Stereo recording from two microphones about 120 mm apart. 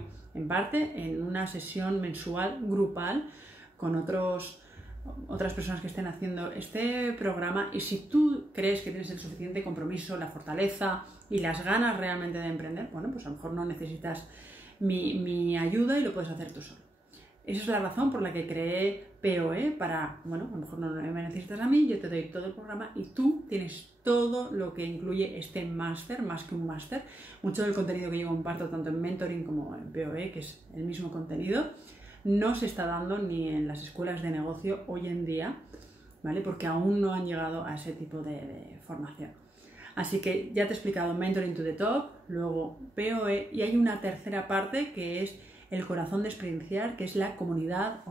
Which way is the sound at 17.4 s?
15° right (ahead or behind).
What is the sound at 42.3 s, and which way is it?
Speech, 20° right (ahead or behind).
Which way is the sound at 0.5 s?
15° right (ahead or behind).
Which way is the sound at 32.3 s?
15° right (ahead or behind).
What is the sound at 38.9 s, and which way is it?
Speech, 10° right (ahead or behind).